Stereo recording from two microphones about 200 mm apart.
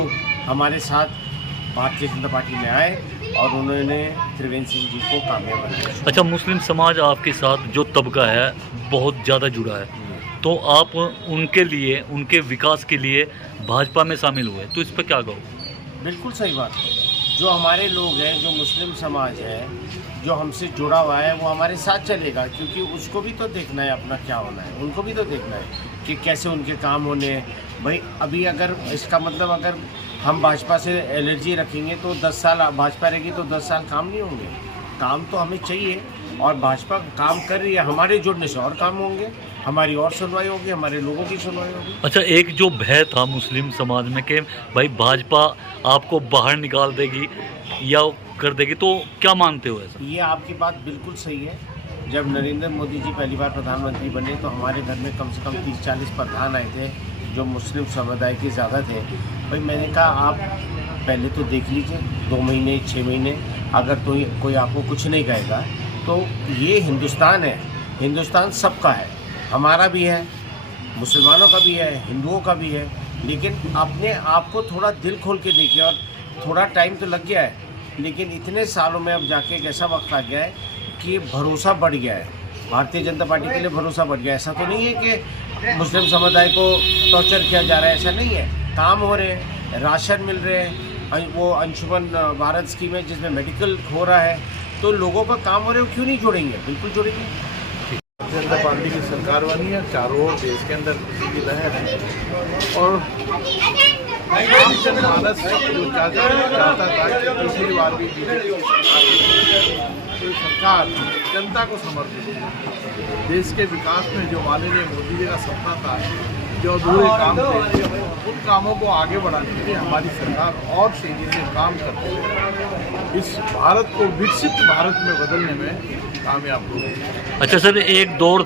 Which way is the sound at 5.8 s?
10° left (ahead or behind).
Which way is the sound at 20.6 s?
25° left (ahead or behind).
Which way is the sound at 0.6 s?
25° left (ahead or behind).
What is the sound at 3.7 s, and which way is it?
Speech, 25° left (ahead or behind).